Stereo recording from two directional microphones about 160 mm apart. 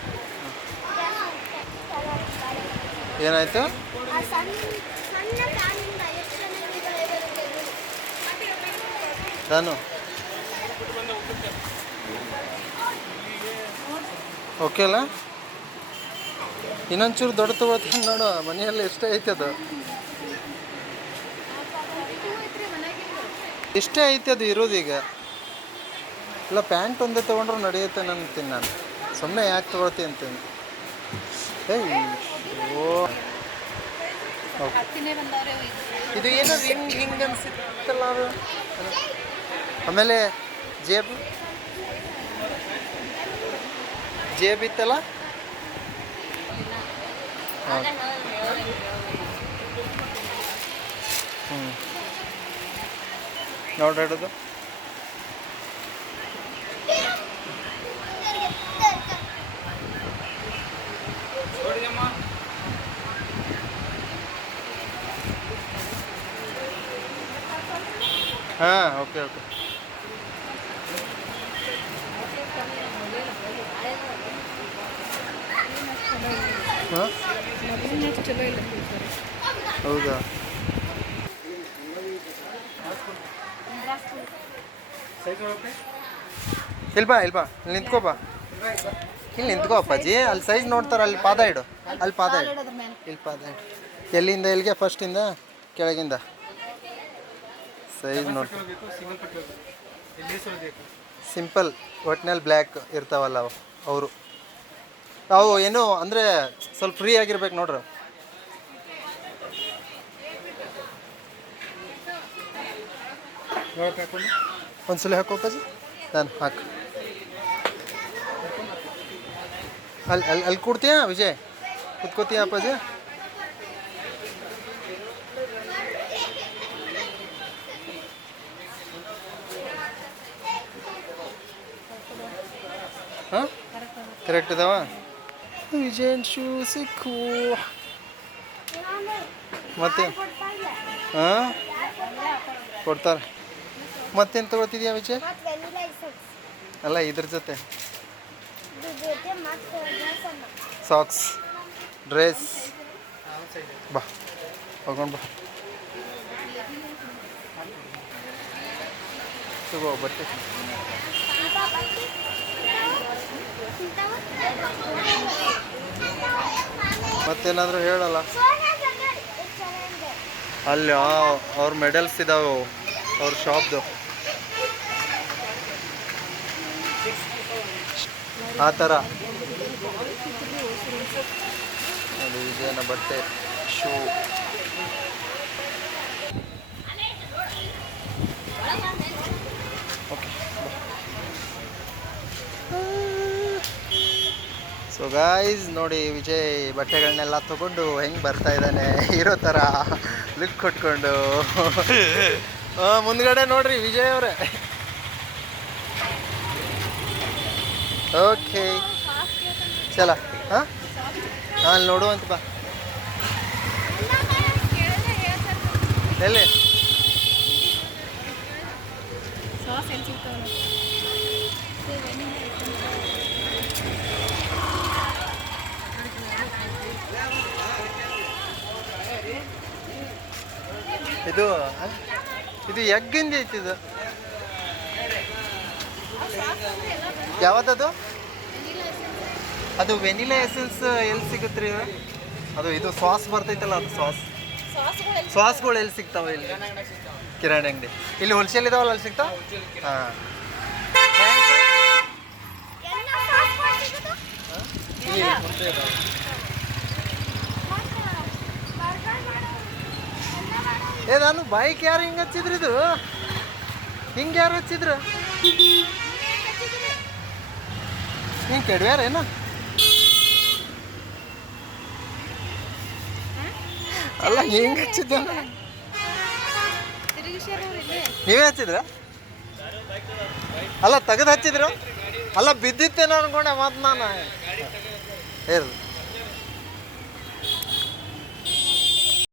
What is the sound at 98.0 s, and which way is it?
Speech, 10° left (ahead or behind).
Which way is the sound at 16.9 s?
5° left (ahead or behind).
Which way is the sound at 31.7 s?
15° left (ahead or behind).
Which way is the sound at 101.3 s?
20° left (ahead or behind).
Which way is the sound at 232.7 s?
Centre (ahead or behind).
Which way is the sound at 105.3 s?
15° left (ahead or behind).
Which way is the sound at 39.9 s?
15° left (ahead or behind).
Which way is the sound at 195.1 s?
10° left (ahead or behind).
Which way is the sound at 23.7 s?
5° left (ahead or behind).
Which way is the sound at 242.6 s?
10° right (ahead or behind).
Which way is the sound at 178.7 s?
15° left (ahead or behind).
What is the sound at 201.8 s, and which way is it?
Speech, 15° left (ahead or behind).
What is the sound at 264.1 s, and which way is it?
Speech, 5° right (ahead or behind).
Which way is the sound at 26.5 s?
15° left (ahead or behind).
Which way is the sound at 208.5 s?
10° left (ahead or behind).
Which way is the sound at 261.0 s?
15° right (ahead or behind).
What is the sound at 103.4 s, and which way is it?
Speech, centre (ahead or behind).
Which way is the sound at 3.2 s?
10° left (ahead or behind).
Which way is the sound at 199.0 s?
20° left (ahead or behind).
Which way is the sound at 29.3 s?
20° left (ahead or behind).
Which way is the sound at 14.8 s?
10° left (ahead or behind).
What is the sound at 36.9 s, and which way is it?
Speech, 5° left (ahead or behind).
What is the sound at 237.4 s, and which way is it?
Speech, 20° right (ahead or behind).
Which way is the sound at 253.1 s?
15° left (ahead or behind).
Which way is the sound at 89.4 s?
30° left (ahead or behind).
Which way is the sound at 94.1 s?
35° left (ahead or behind).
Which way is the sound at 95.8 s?
30° left (ahead or behind).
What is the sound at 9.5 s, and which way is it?
Speech, 5° left (ahead or behind).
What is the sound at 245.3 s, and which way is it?
Speech, centre (ahead or behind).